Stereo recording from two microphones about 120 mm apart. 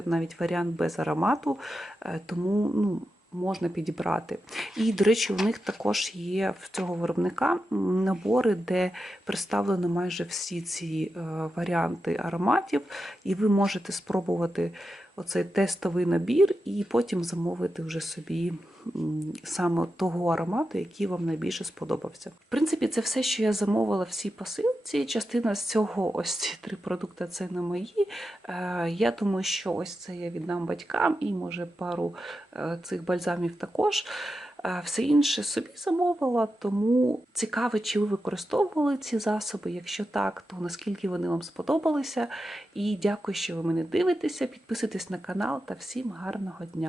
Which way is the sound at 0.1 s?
Centre (ahead or behind).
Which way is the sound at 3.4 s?
5° right (ahead or behind).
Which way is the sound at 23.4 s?
Centre (ahead or behind).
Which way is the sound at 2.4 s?
25° right (ahead or behind).